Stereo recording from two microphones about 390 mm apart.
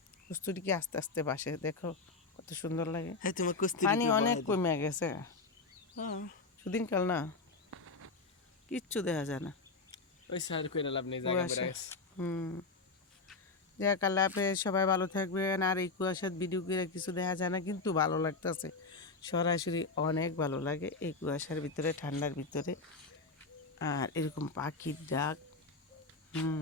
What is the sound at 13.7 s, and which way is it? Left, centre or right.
Speech, centre.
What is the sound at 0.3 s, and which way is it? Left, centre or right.
Speech, centre.